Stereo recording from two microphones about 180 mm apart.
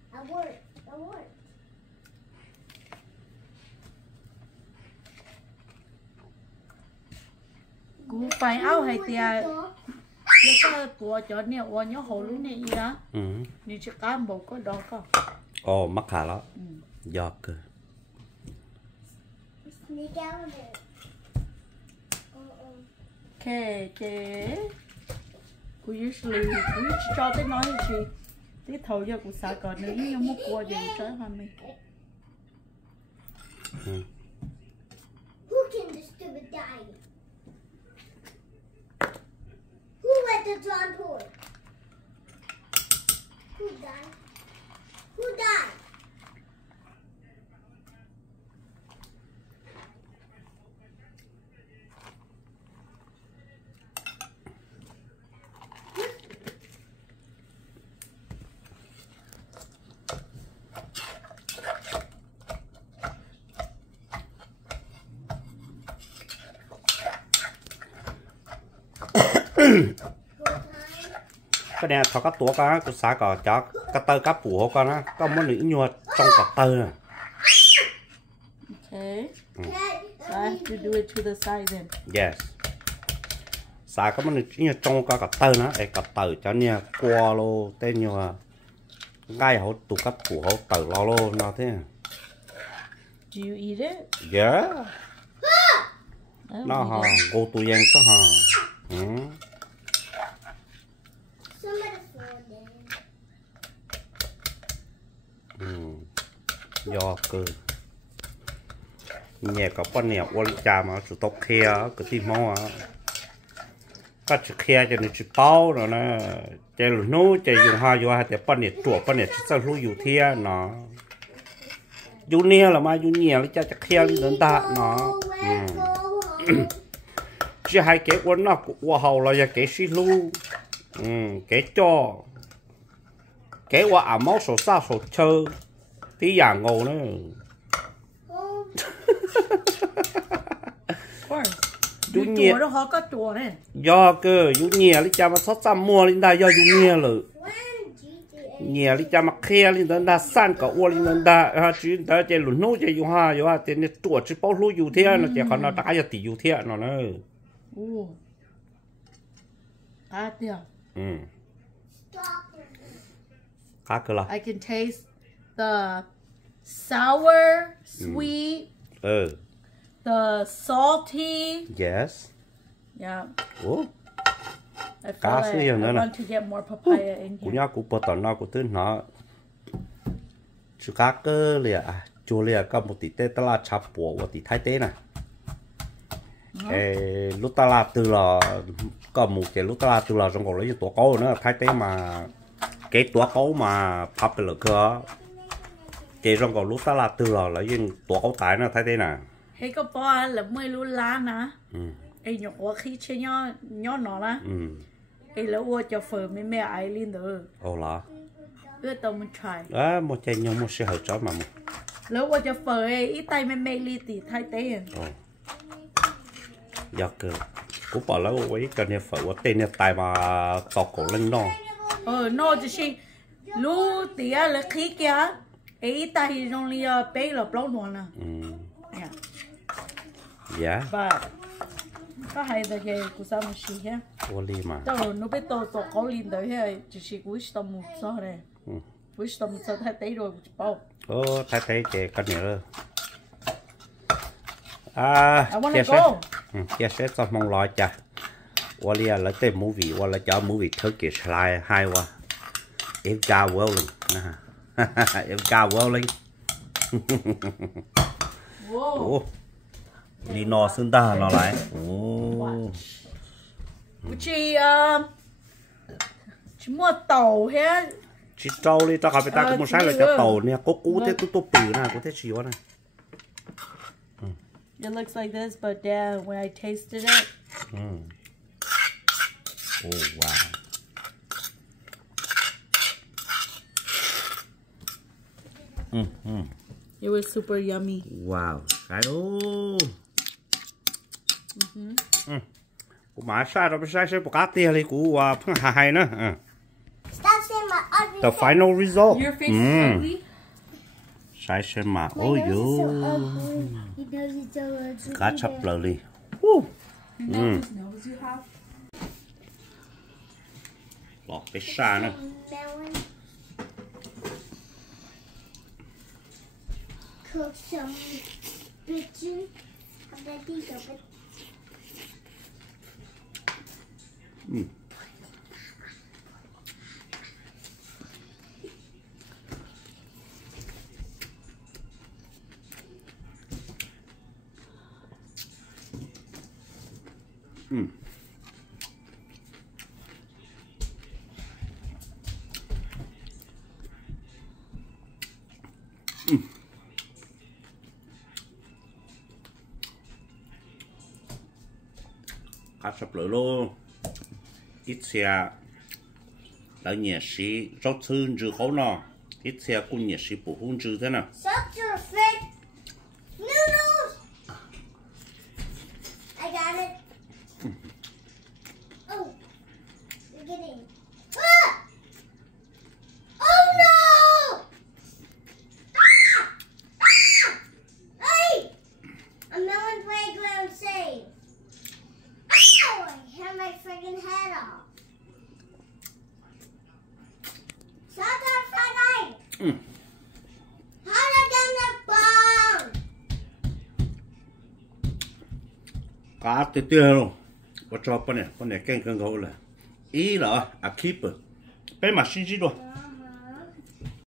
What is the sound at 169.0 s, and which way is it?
Speech, 5° left (ahead or behind).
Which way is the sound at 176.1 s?
5° right (ahead or behind).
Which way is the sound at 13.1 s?
5° right (ahead or behind).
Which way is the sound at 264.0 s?
Centre (ahead or behind).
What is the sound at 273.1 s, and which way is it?
Cutlery, 10° right (ahead or behind).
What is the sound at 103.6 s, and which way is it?
Typewriter, 5° right (ahead or behind).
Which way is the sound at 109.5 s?
15° right (ahead or behind).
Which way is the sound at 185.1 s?
10° right (ahead or behind).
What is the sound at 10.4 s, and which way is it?
Speech, 5° left (ahead or behind).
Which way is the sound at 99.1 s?
Centre (ahead or behind).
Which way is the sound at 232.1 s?
Centre (ahead or behind).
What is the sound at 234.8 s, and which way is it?
A woman's voice, centre (ahead or behind).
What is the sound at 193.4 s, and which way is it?
Speech, centre (ahead or behind).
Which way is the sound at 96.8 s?
Centre (ahead or behind).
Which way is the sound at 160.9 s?
10° right (ahead or behind).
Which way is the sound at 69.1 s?
20° right (ahead or behind).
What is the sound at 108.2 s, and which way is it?
Computer keyboard, centre (ahead or behind).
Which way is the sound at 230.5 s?
Centre (ahead or behind).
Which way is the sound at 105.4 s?
Centre (ahead or behind).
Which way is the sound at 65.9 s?
Centre (ahead or behind).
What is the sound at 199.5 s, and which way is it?
A woman's voice, centre (ahead or behind).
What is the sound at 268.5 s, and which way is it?
Dishes, 10° right (ahead or behind).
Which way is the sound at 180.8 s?
20° left (ahead or behind).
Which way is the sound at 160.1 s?
Centre (ahead or behind).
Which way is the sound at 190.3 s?
20° left (ahead or behind).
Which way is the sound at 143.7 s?
10° right (ahead or behind).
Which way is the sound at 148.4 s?
10° right (ahead or behind).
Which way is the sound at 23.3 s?
10° right (ahead or behind).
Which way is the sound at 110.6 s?
15° right (ahead or behind).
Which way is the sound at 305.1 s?
Centre (ahead or behind).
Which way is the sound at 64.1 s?
Centre (ahead or behind).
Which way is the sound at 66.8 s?
5° right (ahead or behind).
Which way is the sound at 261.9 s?
10° right (ahead or behind).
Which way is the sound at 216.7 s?
5° right (ahead or behind).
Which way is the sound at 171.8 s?
15° left (ahead or behind).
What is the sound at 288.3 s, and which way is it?
Speech, 15° right (ahead or behind).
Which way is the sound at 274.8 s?
5° right (ahead or behind).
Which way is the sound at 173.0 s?
Centre (ahead or behind).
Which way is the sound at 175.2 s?
15° left (ahead or behind).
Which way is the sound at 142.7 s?
5° left (ahead or behind).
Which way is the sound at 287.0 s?
35° left (ahead or behind).